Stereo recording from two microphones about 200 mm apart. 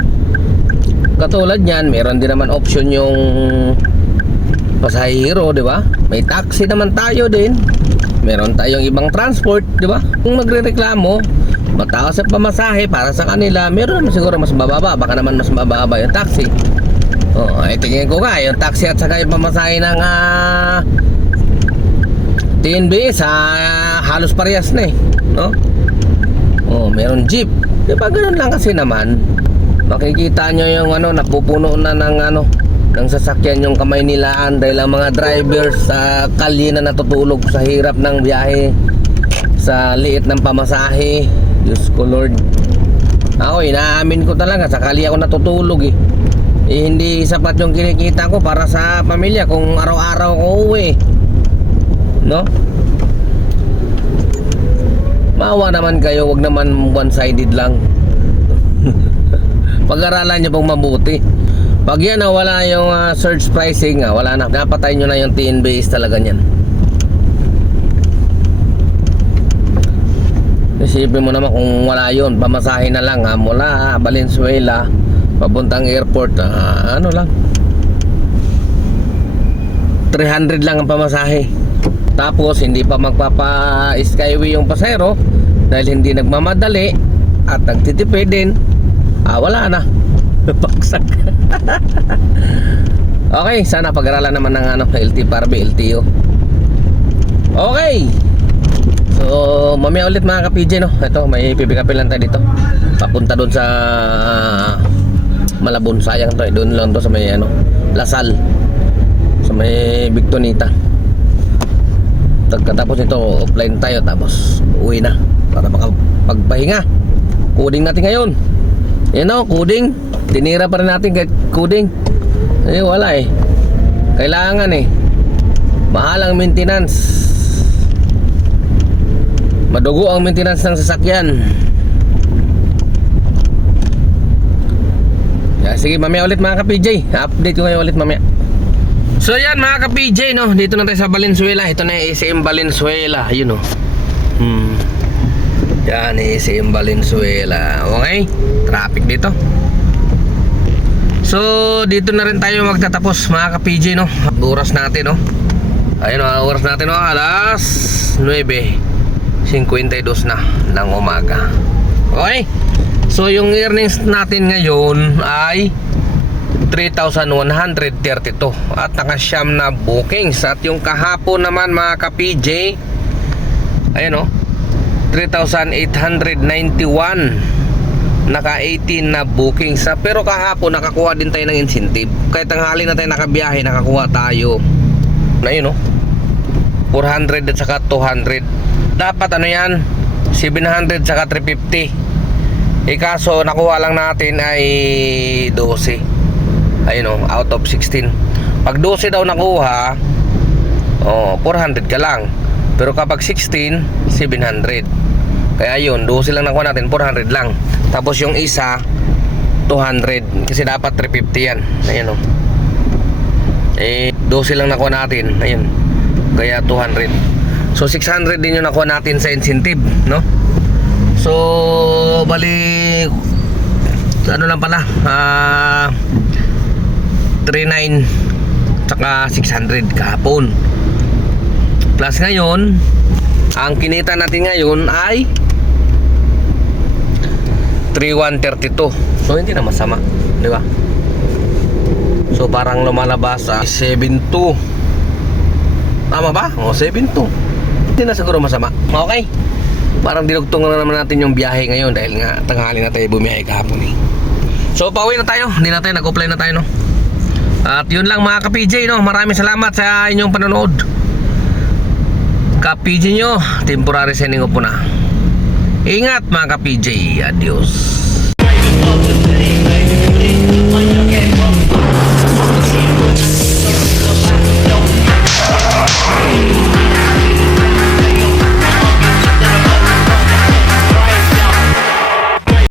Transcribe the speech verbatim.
Katulad yan, meron din naman option yung pasahero, di ba? May taxi naman tayo din. Meron tayong ibang transport, di ba? Kung magrereklamo, mataas ang pamasahe para sa kanila, meron naman siguro mas mababa. Baka naman mas mababa yung taxi. Oh, ay tingin ko nga, yung taxi at saka yung pamasahe ng uh, T N B S, uh, halos parehas na eh, no? Oh, meron jeep. Di ba ganun lang kasi naman? Makikita nyo yung ano, napupuno na ng ano, ng sasakyan yung kamay nilaan dahil ang mga drivers sa kalye na natutulog sa hirap ng biyahe, sa liit ng pamasahe. Diyos ko Lord. Ako, inaamin ko talaga, sa kalye ako natutulog eh. Eh hindi sapat yung kinikita ko para sa pamilya kung araw-araw ko uwi, no? Maawa naman kayo, wag naman one-sided lang. Pag-aralan nyo pong mabuti. Pag yan na wala yung uh, surge pricing, uh, wala na, napatay nyo na yung T N B S talaga nyan. Isipin mo naman kung wala yun, pamasahe na lang ha, mula Valenzuela papuntang airport, uh, ano lang, three hundred lang ang pamasahe. Tapos hindi pa magpapa skyway yung pasahero dahil hindi nagmamadali at nagtitipid din. Ah, wala na. Paksak. Okay, sana pag-aralan naman ng ano, L T P R B, L T O. Okay. So, mamaya ulit mga ka-P J, no. Ito, may pipikapin lang tayo dito. Papunta doon sa uh, Malabon. Sayang to, doon lang to sa may ano, Lasal. Sa may Victonita. Pagkatapos nito, offline tayo, tapos uwi na para makapagpahinga. Coding natin ngayon. You know, coding. Tinira pa rin natin kahit coding. Eh, wala eh. Kailangan eh. Mahal ang maintenance. Madugo ang maintenance ng sasakyan. Yeah, sige, mamaya ulit mga ka-P J. Update ko ngayon ulit mamaya. So yan mga ka-P J, no? Dito na tayo sa Valenzuela. Ito na yung A C M Valenzuela. Ayun, no? Hmm. Yan, A C M Valenzuela. Okay? Traffic dito. So, dito na rin tayo magtatapos mga ka-P J, no? Oras natin, no? Ayun, no? Oras natin, no? Alas nuwebe fifty-two na ng umaga. Okay? So, yung earnings natin ngayon ay three thousand one hundred thirty-two at nakasyam na bookings. At yung kahapon naman mga ka-P J, ayun, no? three thousand eight hundred ninety-one, naka eighteen na bookings. Pero kahapon nakakuha din tayo ng incentive. Kahit tanghali na tayo nakabiyahe, nakakuha tayo na yun, no? four hundred at saka two hundred. Dapat ano yan, seven hundred saka three fifty. Eh kaso nakuha lang natin ay twelve. Ayun, no? Out of sixteen. Pag twelve daw nakuha, oh, four hundred ka lang. Pero kapag sixteen, seven hundred. Kaya yun, twelve lang nakuha natin, four hundred lang. Tapos yung isa, two hundred. Kasi dapat three fifty yan. Ayun, o. Eh, twelve lang nakuha natin. Ayun. Kaya two hundred. So, six hundred din yung nakuha natin sa incentive, no? So, bali, ano lang pala, ah, uh, three nine saka six hundred kahapon. Plus ngayon, ang kinita natin ngayon ay three one thirty-two. So hindi na masama, di ba? So parang lumalabas sa seven two. Tama ba? O, seven two. Hindi na siguro masama. Okay. Parang dinugtong na naman natin yung biyahe ngayon dahil nga tanghali na tayo bumiyahe kahapon eh. So pauwi na tayo. Hindi na tayo, nag-offline na tayo, no? At yun lang mga ka-P J, no? Maraming salamat sa inyong panonood. Ka-P J nyo, temporary sending ko po na. Ingat mga ka-P J. Adios.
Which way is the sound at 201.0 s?
5° left (ahead or behind).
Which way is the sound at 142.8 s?
30° right (ahead or behind).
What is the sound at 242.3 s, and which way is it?
Speech, 15° left (ahead or behind).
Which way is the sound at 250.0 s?
15° left (ahead or behind).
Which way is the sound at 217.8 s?
20° left (ahead or behind).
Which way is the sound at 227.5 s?
10° left (ahead or behind).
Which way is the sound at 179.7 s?
15° left (ahead or behind).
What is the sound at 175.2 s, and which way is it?
Speech, centre (ahead or behind).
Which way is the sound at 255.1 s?
20° left (ahead or behind).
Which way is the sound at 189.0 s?
5° left (ahead or behind).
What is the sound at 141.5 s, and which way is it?
Speech, 20° right (ahead or behind).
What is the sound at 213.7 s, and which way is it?
Speech, 10° left (ahead or behind).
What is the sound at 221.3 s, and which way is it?
Music, centre (ahead or behind).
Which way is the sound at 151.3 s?
5° left (ahead or behind).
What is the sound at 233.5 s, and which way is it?
Speech, 5° left (ahead or behind).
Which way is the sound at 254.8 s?
30° left (ahead or behind).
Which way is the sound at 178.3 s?
5° left (ahead or behind).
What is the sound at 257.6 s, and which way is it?
Speech, centre (ahead or behind).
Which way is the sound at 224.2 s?
5° left (ahead or behind).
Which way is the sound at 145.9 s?
5° right (ahead or behind).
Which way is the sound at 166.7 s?
5° left (ahead or behind).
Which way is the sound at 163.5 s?
Centre (ahead or behind).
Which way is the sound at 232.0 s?
5° left (ahead or behind).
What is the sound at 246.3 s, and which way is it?
Speech, 15° left (ahead or behind).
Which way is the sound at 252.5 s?
40° left (ahead or behind).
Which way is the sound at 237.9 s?
Centre (ahead or behind).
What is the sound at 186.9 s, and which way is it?
Speech, centre (ahead or behind).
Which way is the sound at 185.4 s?
10° left (ahead or behind).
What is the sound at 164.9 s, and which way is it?
Vehicle, 5° left (ahead or behind).